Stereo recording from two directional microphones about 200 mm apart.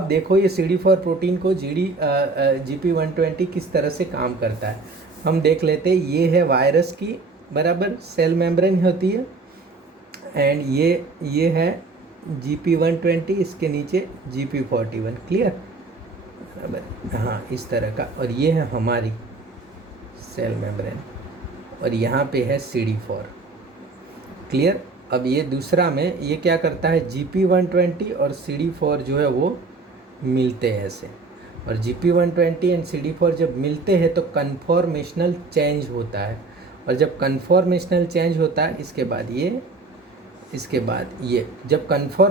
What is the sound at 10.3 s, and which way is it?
Speech, 50° right (ahead or behind).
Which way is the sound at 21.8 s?
55° right (ahead or behind).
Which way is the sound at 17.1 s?
55° right (ahead or behind).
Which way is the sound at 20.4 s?
50° right (ahead or behind).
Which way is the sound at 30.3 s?
55° right (ahead or behind).